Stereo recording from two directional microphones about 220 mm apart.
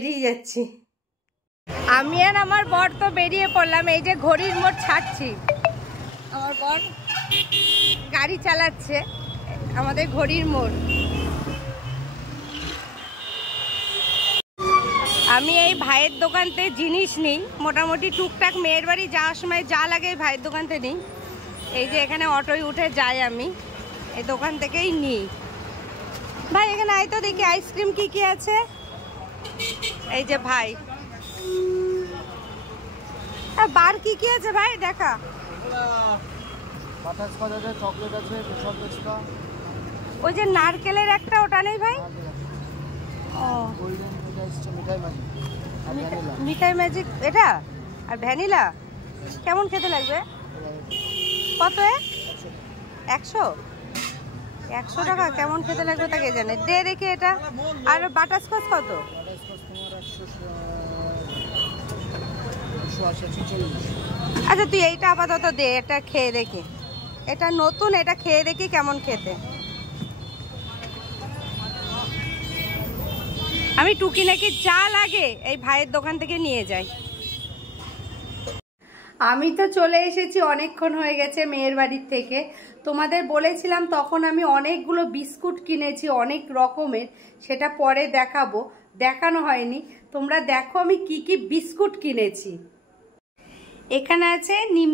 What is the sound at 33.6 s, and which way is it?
Speech, 15° right (ahead or behind).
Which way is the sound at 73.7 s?
5° left (ahead or behind).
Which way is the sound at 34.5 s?
5° right (ahead or behind).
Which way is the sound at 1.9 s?
5° right (ahead or behind).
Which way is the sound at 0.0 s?
15° right (ahead or behind).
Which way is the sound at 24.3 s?
5° left (ahead or behind).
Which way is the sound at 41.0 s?
50° left (ahead or behind).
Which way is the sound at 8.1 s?
5° right (ahead or behind).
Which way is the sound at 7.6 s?
10° left (ahead or behind).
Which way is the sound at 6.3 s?
20° right (ahead or behind).